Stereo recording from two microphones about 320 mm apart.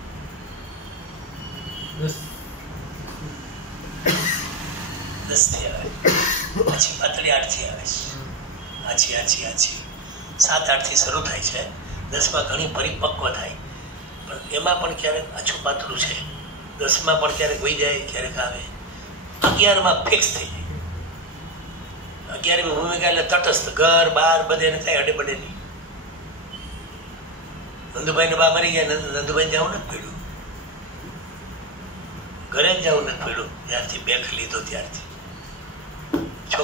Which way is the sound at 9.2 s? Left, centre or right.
Right.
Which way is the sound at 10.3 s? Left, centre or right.
Centre.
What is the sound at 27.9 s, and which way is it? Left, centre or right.
A man's voice, centre.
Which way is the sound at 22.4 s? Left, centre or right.
Centre.